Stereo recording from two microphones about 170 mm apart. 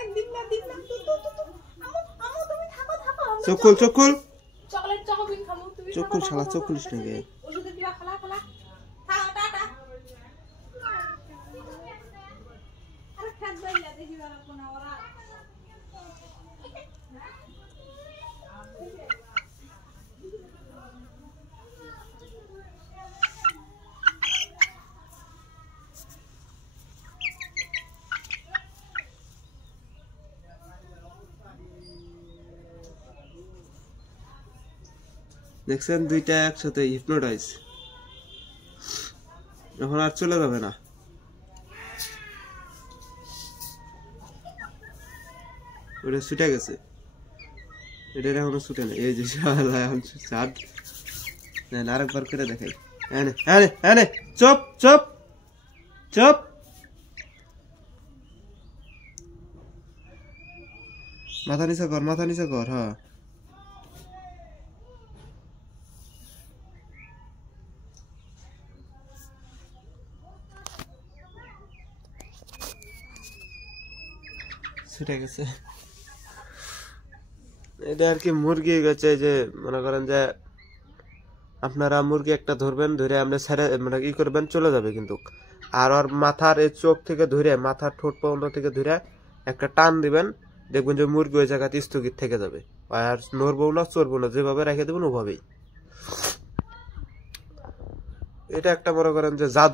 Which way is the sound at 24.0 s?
40° right (ahead or behind).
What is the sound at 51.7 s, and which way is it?
Speech, 25° right (ahead or behind).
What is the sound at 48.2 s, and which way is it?
Speech, 20° right (ahead or behind).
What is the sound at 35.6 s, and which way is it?
Speech, 20° right (ahead or behind).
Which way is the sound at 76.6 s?
5° right (ahead or behind).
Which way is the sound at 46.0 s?
25° right (ahead or behind).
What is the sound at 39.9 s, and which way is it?
Speech, 25° right (ahead or behind).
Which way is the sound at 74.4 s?
65° right (ahead or behind).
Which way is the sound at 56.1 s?
15° right (ahead or behind).